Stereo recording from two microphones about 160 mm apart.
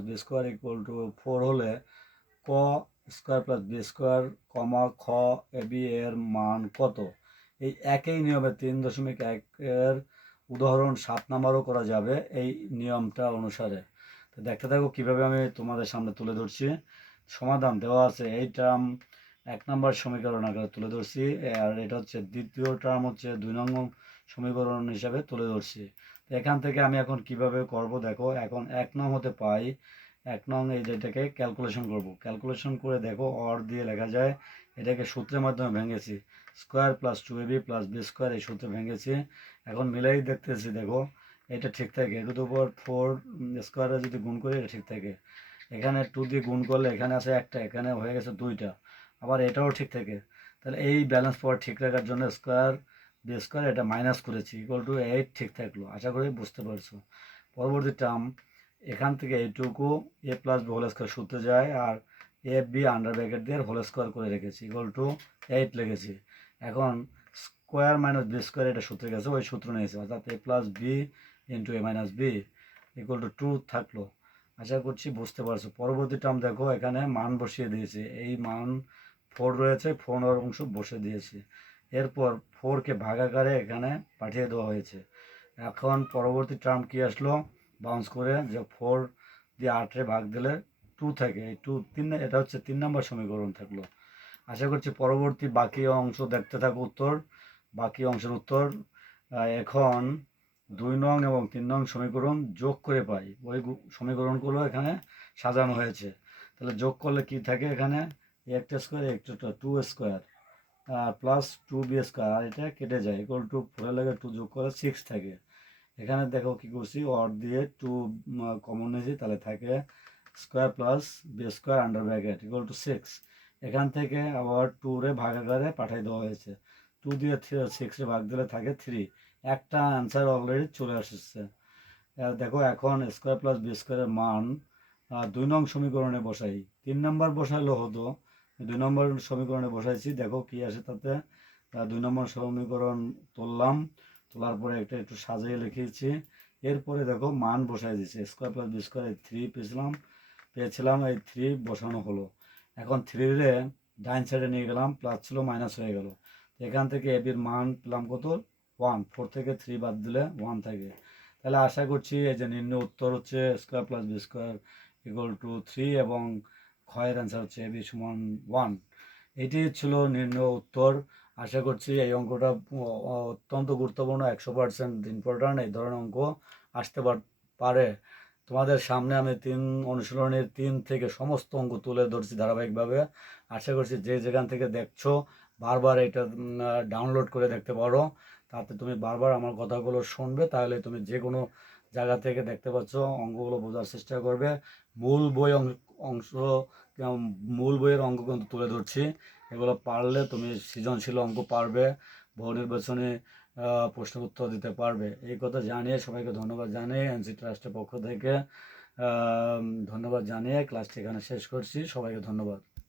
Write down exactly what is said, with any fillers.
B square equal to four হলে ক square plus B square কমা খ এ বি এর মান কত? এই একই নিয়মে তিন দশমিক একের উদাহরণ সাত নাম্বারও করা যাবে এই নিয়মটা অনুসারে। তো দেখতে থাকো কীভাবে আমি তোমাদের সামনে তুলে ধরছি। সমাধান দেওয়া আছে, এই টার্ম এক নম্বর সমীকরণ আকারে তুলে ধরছি, আর এটা হচ্ছে দ্বিতীয় টার্ম হচ্ছে দুই নম্বর সমীকরণ হিসাবে তুলে ধরছি। তো এখান থেকে আমি এখন কিভাবে করব দেখো। এখন এক নং হতে পাই এক নং এই যেটাকে ক্যালকুলেশন করব। ক্যালকুলেশন করে দেখো অর দিয়ে লেখা যায়, এটাকে সূত্রের মাধ্যমে ভেঙেছি, square plus two A B plus B square এই সূত্রে ভেঙেছি। এখন মিলাই দেখতেছি, দেখো এটা ঠিক থাকে, এ টু দি পাওয়ার ফোর স্কোয়ারে যদি গুণ করি এটা ঠিক থাকে। এখানে টু দিয়ে গুণ করলে এখানে আছে একটা, এখানে হয়ে গেছে দুইটা, আবার এটাও ঠিক থাকে। তাহলে এই ব্যালেন্স পাওয়ার ঠিক রাখার জন্য স্কোয়ার বি স্কোয়ার এটা মাইনাস করেছি, ইকুয়াল টু এইট ঠিক থাকলো। আশা করি বুঝতে পারছো। পরবর্তী টার্ম এখান থেকে এইটুকু এ প্লাস বি হোল স্কোয়ার সূত্রে যায়, আর এ বি আন্ডার ব্র্যাকেট দিয়ে হোল স্কোয়ার করে রেখেছি, ইকুয়াল টু এইট লিখেছি। এখন স্কোয়ার মাইনাস বি স্কোয়ার এটা সূত্রে গেছে, ওই সূত্র নিয়েছে, অর্থাৎ এ plus B into A minus B equal to two থাকলো। আশা করছি বুঝতে পারছো। পরবর্তী টার্ম দেখো, এখানে মান বসিয়ে দিয়েছি, এই মান ফোর রয়েছে, ফোর অংশ বসে দিয়েছি। এরপর ফোরকে ভাগাকারে এখানে পাঠিয়ে দেওয়া হয়েছে। এখন পরবর্তী টার্ম কি আসলো, বাউন্স করে যে ফোর দিয়ে আটে ভাগ দিলে টু থাকে, এই টু তিন, এটা হচ্ছে তিন নম্বর সমীকরণ থাকলো। আশা করছি পরবর্তী বাকি অংশ দেখতে থাকো উত্তর, বাকি অংশের উত্তর। এখন দুই নং এবং তিন নং সমীকরণ যোগ করে পাই, ওই সমীকরণগুলো এখানে সাজানো হয়েছে। তাহলে যোগ করলে কি থাকে, এখানে একটা স্কোয়ার একটা two square plus two B square, আর এটা কেটে যায়, ইকুয়াল টু ফোরের লাগে টু যোগ করলে সিক্স থাকে। এখানে দেখো কী করছি, অর দিয়ে টু কমন নিয়েছি, তাহলে থাকে square plus B square under bracket equal to six. এখান থেকে আবার টুরে ভাগাকারে পাঠিয়ে দেওয়া হয়েছে, টু দিয়ে সিক্সে ভাগ দিলে থাকে থ্রি। একটা অ্যান্সার অলরেডি চলে আসছে। দেখো এখন স্কোয়ার প্লাস বি স্কোয়ারের মান দুই নং সমীকরণে বসাই, তিন নম্বর বসাইলেও হতো, দুই নম্বর সমীকরণে বসাইছি। দেখো কি আসে তাতে, দুই নম্বর সমীকরণ তুললাম, তোলার পরে একটা একটু সাজিয়ে লিখেছি। এরপরে দেখো মান বসাই দিয়েছে, স্কোয়ার প্লাস বি স্কোয়ার এই থ্রি পেয়েছিলাম পেয়েছিলাম এই থ্রি বসানো হলো। এখন থ্রিরে ডাইন সাইডে নিয়ে গেলাম, প্লাস ছিল মাইনাস হয়ে গেল। এখান থেকে এবির মান পেলাম কত, ওয়ান। ফোর থেকে থ্রি বাদ দিলে ওয়ান থাকে। তাহলে আশা করছি এই যে নির্ণয় উত্তর হচ্ছে square plus B square equal to three এবং ক্ষয়ের অ্যান্সার হচ্ছে এবি সমান ওয়ান। এটি ছিল নির্ণয় উত্তর। আশা করছি এই অঙ্কটা অত্যন্ত গুরুত্বপূর্ণ, একশো পার্সেন্ট ইম্পর্ট্যান্ট। এই ধরনের অঙ্ক আসতে পারে। তোমাদের সামনে আমি তিন অনুশীলনের তিন থেকে সমস্ত অঙ্ক তুলে ধরছি ধারাবাহিকভাবে। আশা করছি যে যেখান থেকে দেখছো বারবার এটা ডাউনলোড করে দেখতে পারো, তাতে তুমি বারবার আমার কথাগুলো শুনবে, তাহলে তুমি যে কোনো জায়গা থেকে দেখতে পাচ্ছ অঙ্কগুলো বোঝার চেষ্টা করবে। মূল বই অংশ মূল বইয়ের অঙ্ক কিন্তু তুলে ধরছি, এগুলো পারলে তুমি সৃজনশীল অঙ্ক পারবে, বহু নির্বাচনী প্রশ্ন উত্তর দিতে পারবে। এই কথা জানিয়ে সবাইকে ধন্যবাদ জানিয়ে এনসি ট্রাস্টের পক্ষ থেকে ধন্যবাদ জানিয়ে ক্লাসটি এখানে শেষ করছি। সবাইকে ধন্যবাদ।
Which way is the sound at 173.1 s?
10° left (ahead or behind).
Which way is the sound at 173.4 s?
5° right (ahead or behind).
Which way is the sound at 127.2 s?
40° left (ahead or behind).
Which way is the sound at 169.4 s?
40° left (ahead or behind).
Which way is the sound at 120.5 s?
35° left (ahead or behind).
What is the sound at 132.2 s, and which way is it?
Speech, 40° left (ahead or behind).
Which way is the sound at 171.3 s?
40° left (ahead or behind).